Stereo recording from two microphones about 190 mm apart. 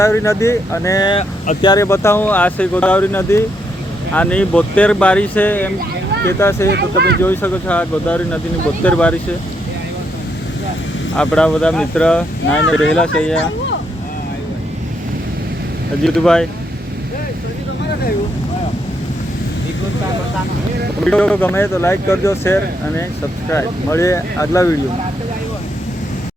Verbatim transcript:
ગોદાવરી નદી અને અત્યારે બતાવું આ છે ગોદાવરી નદી. આની બોતેર બારી છે એમ કહેતા છે. તો તમે જોઈ શકો છો આ ગોદાવરી નદીની બોતેર બારી છે. આપણા બધા મિત્ર નાઈને રહેલા છે અહીંયા. અજીતભાઈ વિડીયો ગમે તો લાઈક કરજો, શેર અને સબસ્ક્રાઈબ. મળીએ આગલા વિડીયોમાં.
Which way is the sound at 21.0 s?
5° left (ahead or behind).